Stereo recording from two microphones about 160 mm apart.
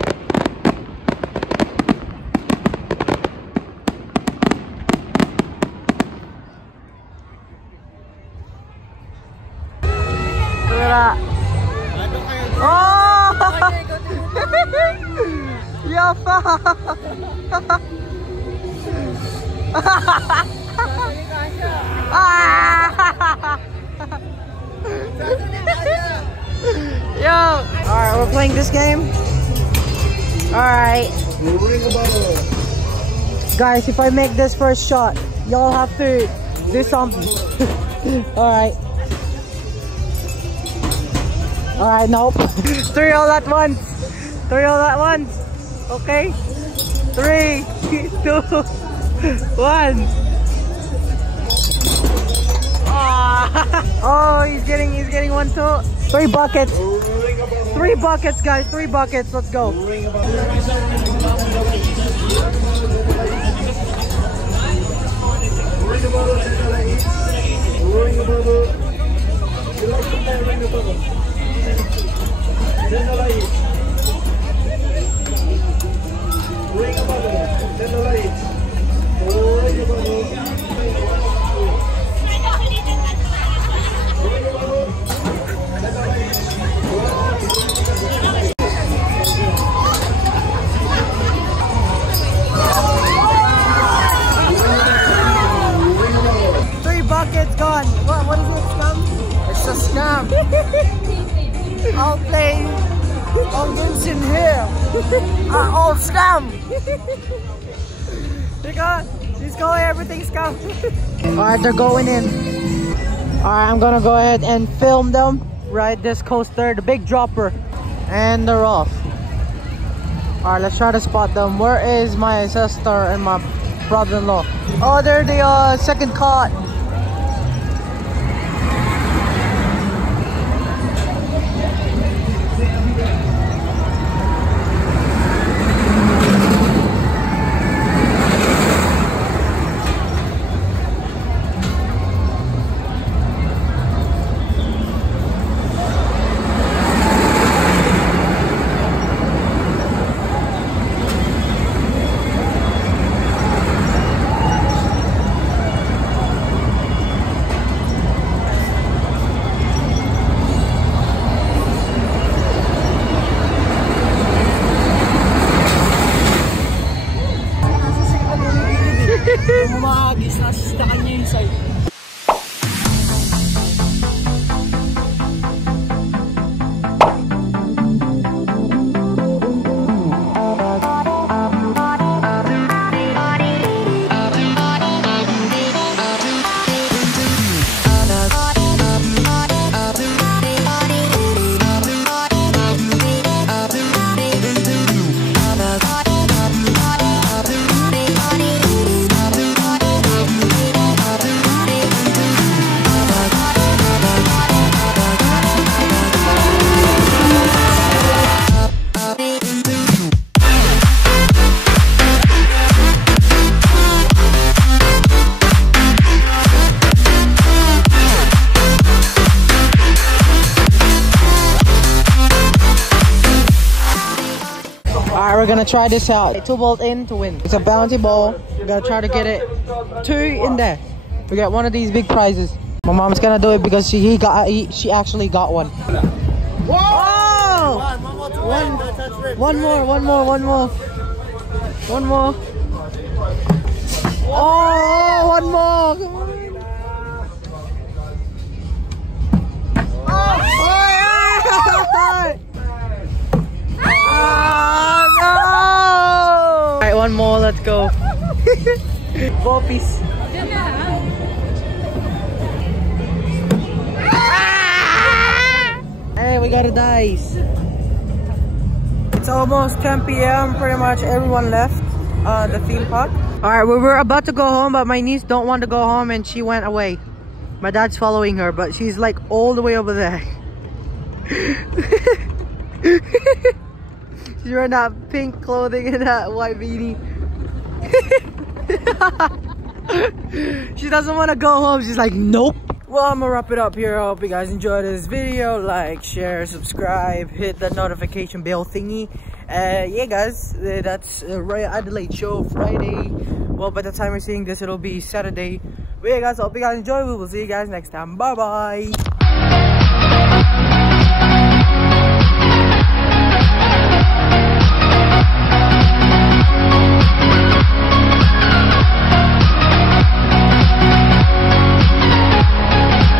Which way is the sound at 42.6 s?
Centre (ahead or behind).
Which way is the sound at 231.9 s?
50° left (ahead or behind).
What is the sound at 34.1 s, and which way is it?
Speech, 20° right (ahead or behind).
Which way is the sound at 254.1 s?
10° right (ahead or behind).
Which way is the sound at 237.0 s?
15° right (ahead or behind).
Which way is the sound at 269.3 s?
15° left (ahead or behind).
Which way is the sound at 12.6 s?
15° right (ahead or behind).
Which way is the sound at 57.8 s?
10° right (ahead or behind).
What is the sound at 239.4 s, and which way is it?
Speech, 65° left (ahead or behind).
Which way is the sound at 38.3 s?
55° left (ahead or behind).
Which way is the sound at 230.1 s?
10° right (ahead or behind).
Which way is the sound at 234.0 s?
55° left (ahead or behind).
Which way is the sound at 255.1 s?
15° left (ahead or behind).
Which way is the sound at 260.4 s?
70° right (ahead or behind).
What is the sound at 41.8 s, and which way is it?
Speech, 40° left (ahead or behind).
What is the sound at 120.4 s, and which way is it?
Speech, 20° right (ahead or behind).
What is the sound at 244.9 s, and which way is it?
Speech, 25° right (ahead or behind).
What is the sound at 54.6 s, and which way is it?
Speech, 5° left (ahead or behind).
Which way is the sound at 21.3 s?
90° right.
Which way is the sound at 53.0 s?
5° right (ahead or behind).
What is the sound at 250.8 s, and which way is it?
Baby cry, 20° right (ahead or behind).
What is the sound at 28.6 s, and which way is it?
Speech, 20° right (ahead or behind).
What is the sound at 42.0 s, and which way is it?
Speech, 60° left (ahead or behind).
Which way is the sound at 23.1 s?
5° right (ahead or behind).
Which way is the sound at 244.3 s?
10° right (ahead or behind).